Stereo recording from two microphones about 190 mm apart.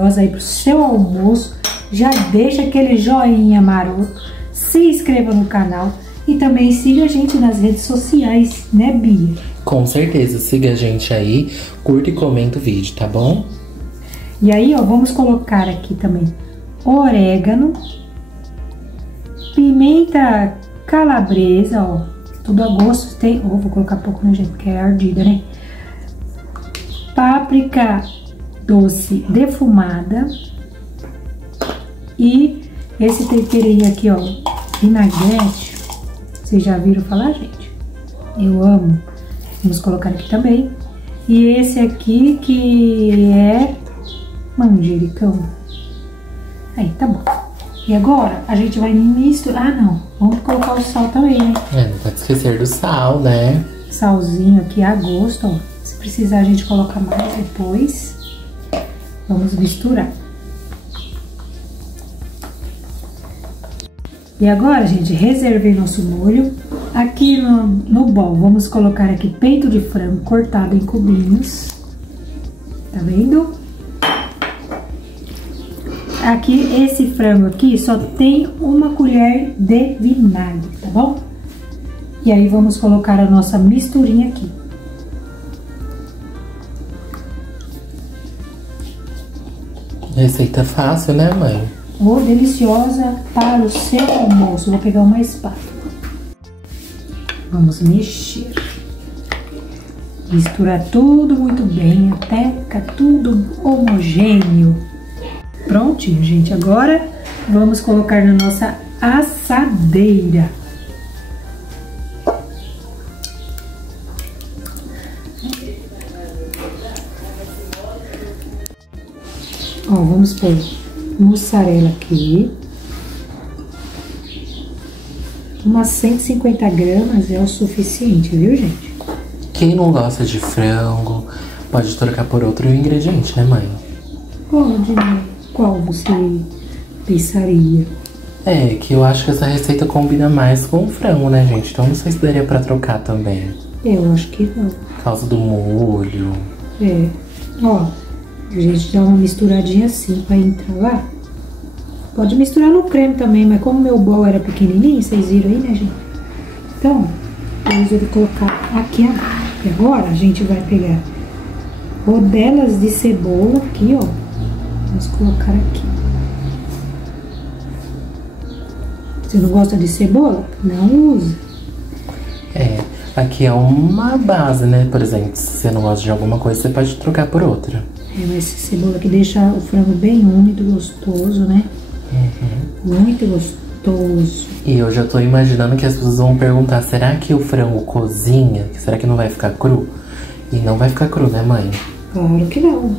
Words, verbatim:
aí pro seu almoço. Já deixa aquele joinha maroto, se inscreva no canal e também siga a gente nas redes sociais, né, Bia? Com certeza, siga a gente aí, curta e comenta o vídeo, tá bom? E aí, ó, vamos colocar aqui também orégano, pimenta calabresa, ó, tudo a gosto. Tem, oh, vou colocar pouco no jeito, porque é ardida, né? Páprica doce defumada. E esse temperinho aqui, ó, vinagrete, vocês já viram falar, gente? Eu amo. Vamos colocar aqui também. E esse aqui que é manjericão. Aí, tá bom. E agora a gente vai misturar. Ah, não. Vamos colocar o sal também, né? É, não pode esquecer do sal, né? Salzinho aqui a gosto, ó. Se precisar a gente coloca mais depois. Vamos misturar. E agora, gente, reservei nosso molho. Aqui no, no bol, vamos colocar aqui peito de frango cortado em cubinhos. Tá vendo? Aqui, esse frango aqui só tem uma colher de vinagre, tá bom? E aí, vamos colocar a nossa misturinha aqui. Receita fácil, né, mãe? Oh, deliciosa para o seu almoço. Vou pegar uma espátula. Vamos mexer. Misturar tudo muito bem, até ficar tudo homogêneo. Prontinho, gente. Agora vamos colocar na nossa assadeira. Ó, vamos pôr mussarela aqui, umas cento e cinquenta gramas é o suficiente, viu, gente? Quem não gosta de frango pode trocar por outro ingrediente, né, mãe? Pode, né? Qual você pensaria? É, que eu acho que essa receita combina mais com o frango, né, gente? Então não sei se daria pra trocar também. Eu acho que não. Por causa do molho. É, ó. A gente dá uma misturadinha assim pra entrar lá. Pode misturar no creme também, mas como meu bol era pequenininho, vocês viram aí, né, gente? Então, eu resolvi colocar aqui agora. E agora a gente vai pegar rodelas de cebola aqui, ó. Vamos colocar aqui. Você não gosta de cebola? Não usa. É, aqui é uma base, né? Por exemplo, se você não gosta de alguma coisa, você pode trocar por outra. É, mas essa cebola que deixa o frango bem úmido, gostoso, né? Uhum. Muito gostoso. E eu já tô imaginando que as pessoas vão perguntar, será que o frango cozinha? Será que não vai ficar cru? E não vai ficar cru, né, mãe? Claro que não.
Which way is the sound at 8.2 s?
5° left (ahead or behind).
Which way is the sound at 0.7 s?
10° left (ahead or behind).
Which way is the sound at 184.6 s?
10° right (ahead or behind).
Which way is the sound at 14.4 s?
10° left (ahead or behind).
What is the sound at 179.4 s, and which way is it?
Speech, 10° left (ahead or behind).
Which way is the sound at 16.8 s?
Centre (ahead or behind).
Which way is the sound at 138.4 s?
10° left (ahead or behind).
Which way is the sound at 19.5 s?
5° left (ahead or behind).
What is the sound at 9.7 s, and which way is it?
Speech, 35° right (ahead or behind).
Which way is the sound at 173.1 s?
10° right (ahead or behind).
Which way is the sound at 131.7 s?
15° left (ahead or behind).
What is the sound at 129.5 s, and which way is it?
A woman's voice, centre (ahead or behind).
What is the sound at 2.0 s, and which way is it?
Cutlery, 15° left (ahead or behind).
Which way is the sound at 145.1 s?
10° right (ahead or behind).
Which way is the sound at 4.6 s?
5° left (ahead or behind).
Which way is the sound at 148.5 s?
Centre (ahead or behind).